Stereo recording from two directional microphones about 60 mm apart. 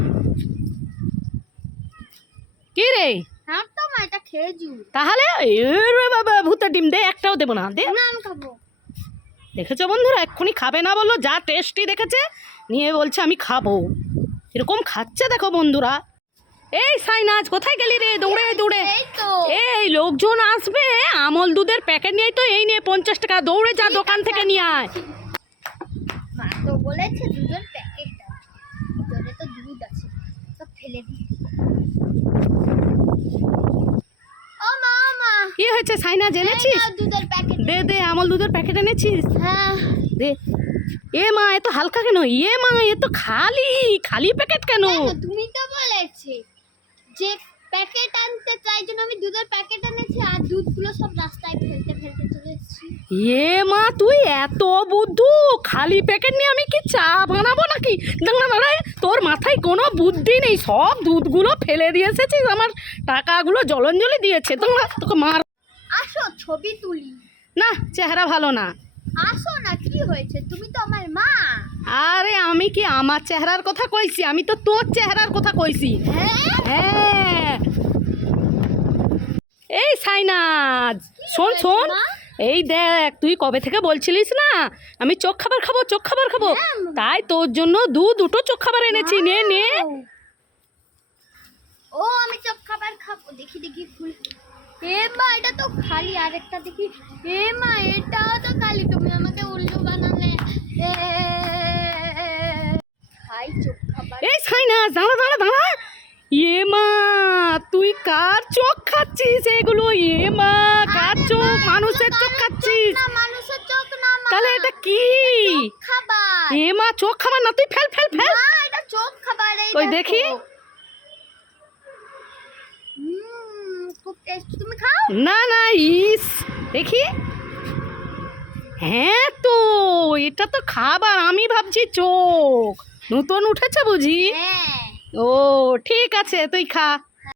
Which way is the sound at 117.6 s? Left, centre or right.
Centre.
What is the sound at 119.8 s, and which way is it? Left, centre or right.
Speech, left.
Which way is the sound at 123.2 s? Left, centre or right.
Right.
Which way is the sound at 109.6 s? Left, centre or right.
Left.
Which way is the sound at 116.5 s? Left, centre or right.
Left.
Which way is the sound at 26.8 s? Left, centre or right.
Right.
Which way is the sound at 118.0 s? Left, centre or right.
Left.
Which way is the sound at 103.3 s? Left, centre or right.
Right.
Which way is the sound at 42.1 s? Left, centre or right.
Left.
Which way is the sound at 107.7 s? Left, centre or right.
Left.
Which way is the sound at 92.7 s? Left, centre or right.
Right.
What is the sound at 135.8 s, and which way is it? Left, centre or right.
Speech, left.